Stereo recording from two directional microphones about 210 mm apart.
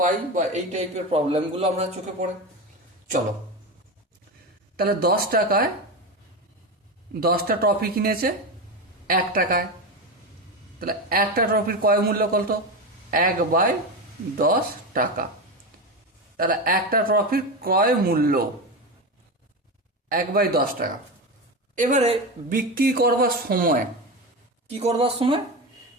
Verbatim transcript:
পাই বা এই টাইপের প্রবলেমগুলো আমরা চোখে পড়ে। চলো তাহলে দশ টাকায় দশটা ট্রফি কিনেছে এক টাকায়, তাহলে একটা ট্রফির কয় মূল্য কত? এক বাই দশ টাকা। তাহলে একটা ট্রফির ক্রয় মূল্য এক বাই দশ টাকা। এবারে বিক্রি করবার সময়, কি করবার সময়?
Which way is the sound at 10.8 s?
45° right (ahead or behind).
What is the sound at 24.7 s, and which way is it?
A woman's voice, 30° right (ahead or behind).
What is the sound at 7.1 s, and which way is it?
A man's voice, 45° right (ahead or behind).